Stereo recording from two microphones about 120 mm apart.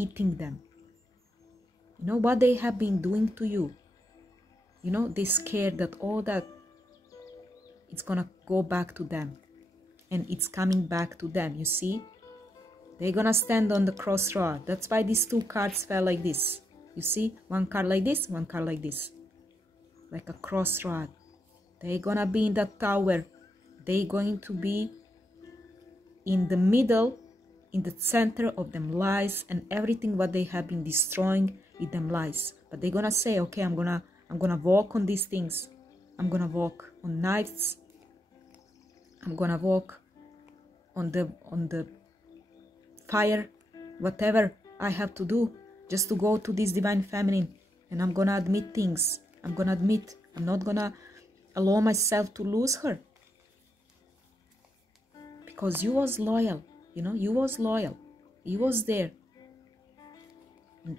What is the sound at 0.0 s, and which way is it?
Speech, 20° right (ahead or behind).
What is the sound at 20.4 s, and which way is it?
A woman's voice, 20° right (ahead or behind).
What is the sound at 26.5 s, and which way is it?
A woman's voice, 20° right (ahead or behind).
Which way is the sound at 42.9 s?
25° right (ahead or behind).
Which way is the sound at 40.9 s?
25° right (ahead or behind).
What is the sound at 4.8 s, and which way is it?
A woman's voice, 20° right (ahead or behind).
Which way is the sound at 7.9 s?
20° right (ahead or behind).